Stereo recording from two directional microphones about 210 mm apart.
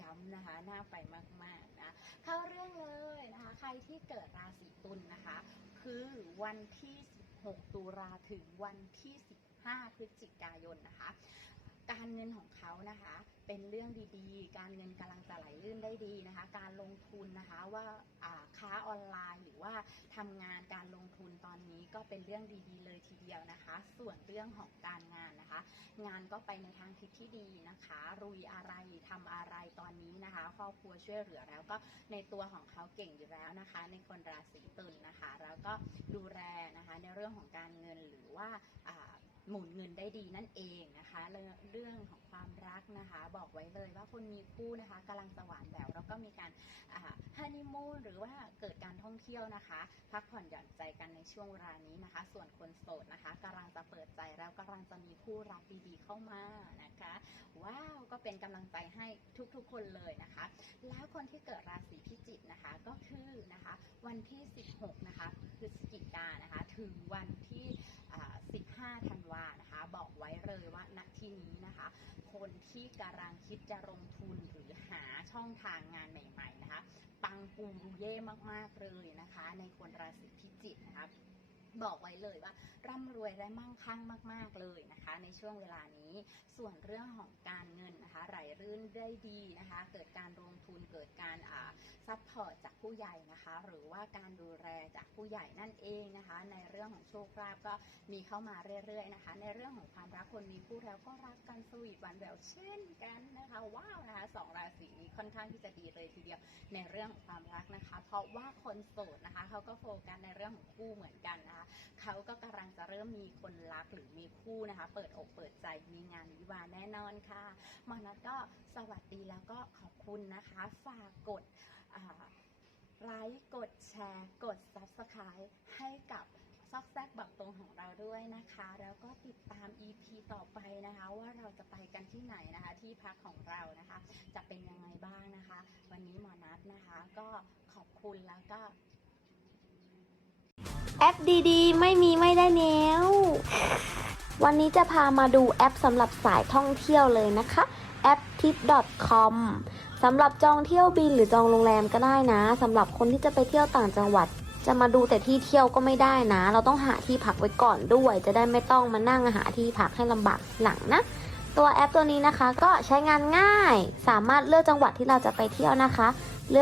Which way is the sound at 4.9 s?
15° left (ahead or behind).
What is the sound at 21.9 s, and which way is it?
A woman's voice, 15° left (ahead or behind).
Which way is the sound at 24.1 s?
15° left (ahead or behind).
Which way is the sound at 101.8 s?
15° left (ahead or behind).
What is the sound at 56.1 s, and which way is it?
A woman's voice, 15° left (ahead or behind).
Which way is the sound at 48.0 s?
15° left (ahead or behind).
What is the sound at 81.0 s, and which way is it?
A woman's voice, 15° left (ahead or behind).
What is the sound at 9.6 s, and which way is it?
A woman's voice, 15° left (ahead or behind).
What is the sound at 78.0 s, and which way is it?
A woman's voice, 15° left (ahead or behind).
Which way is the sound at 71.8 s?
15° left (ahead or behind).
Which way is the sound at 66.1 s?
15° left (ahead or behind).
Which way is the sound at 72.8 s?
15° left (ahead or behind).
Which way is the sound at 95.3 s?
15° left (ahead or behind).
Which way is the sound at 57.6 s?
15° left (ahead or behind).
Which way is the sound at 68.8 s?
15° left (ahead or behind).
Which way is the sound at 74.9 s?
15° left (ahead or behind).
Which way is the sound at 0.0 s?
15° left (ahead or behind).